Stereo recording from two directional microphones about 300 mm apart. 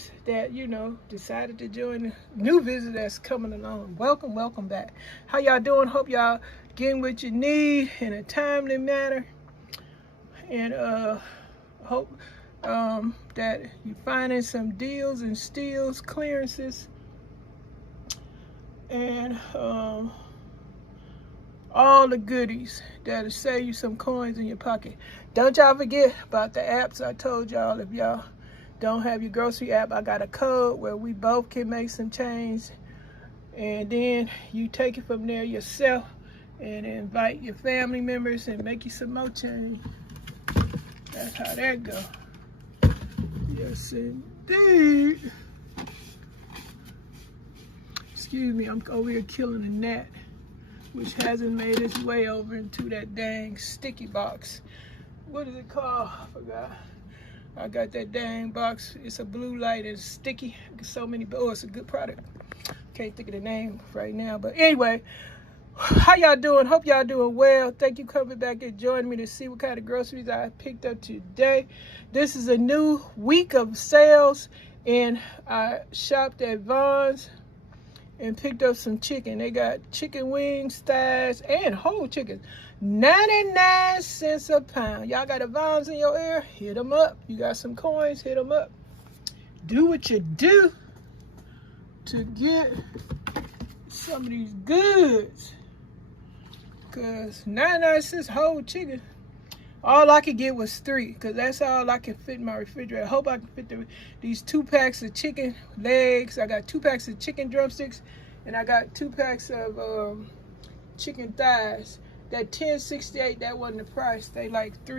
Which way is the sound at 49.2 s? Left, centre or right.
Centre.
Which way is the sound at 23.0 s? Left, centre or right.
Centre.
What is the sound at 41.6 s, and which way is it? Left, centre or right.
Speech, centre.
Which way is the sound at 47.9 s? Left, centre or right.
Centre.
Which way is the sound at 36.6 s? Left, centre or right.
Centre.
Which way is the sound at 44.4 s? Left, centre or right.
Centre.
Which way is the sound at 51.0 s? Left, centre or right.
Centre.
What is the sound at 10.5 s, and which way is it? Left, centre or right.
Speech, centre.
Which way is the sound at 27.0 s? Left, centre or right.
Centre.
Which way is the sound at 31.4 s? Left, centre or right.
Left.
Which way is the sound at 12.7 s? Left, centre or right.
Centre.